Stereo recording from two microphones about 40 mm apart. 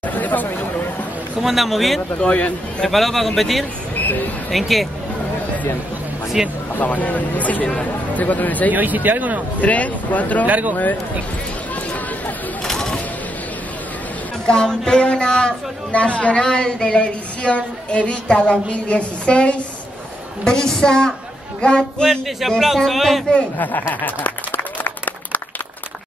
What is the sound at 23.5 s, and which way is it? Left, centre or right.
Speech, left.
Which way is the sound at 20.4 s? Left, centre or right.
Centre.